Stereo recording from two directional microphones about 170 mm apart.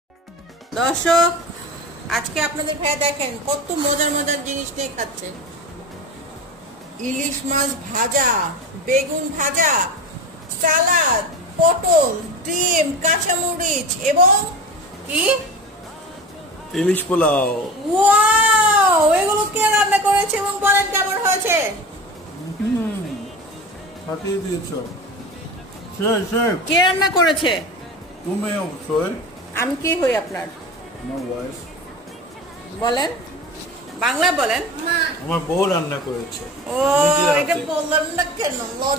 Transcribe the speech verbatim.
দর্শক, আজকে আপনাদের ভাইয়া দেখেন কত মজার মজার জিনিস নিয়ে খাচ্ছে। ইলিশ মাছ ভাজা, বেগুন ভাজা, সালাদ, পটল, ডিম, কাঁচামরিচ এবং কি ইলিশ পোলাও। ওয়াও, এগুলো কে রান্না করেছে এবং বলেন কেমন হয়েছে? হুম, ফাটিয়ে দিয়েছো। শেফ শেফ কে রান্না করেছে? তুমি অবশ্যই। আমি কি হই আপনার? আমার ওয়াইফ। বলেন, বাংলা বলেন। আমার বউ রান্না করেছে। ও, এটা বললেন না কেন?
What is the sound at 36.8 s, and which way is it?
Speech, 10° right (ahead or behind).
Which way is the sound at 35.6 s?
20° left (ahead or behind).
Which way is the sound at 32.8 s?
25° left (ahead or behind).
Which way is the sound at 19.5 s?
10° right (ahead or behind).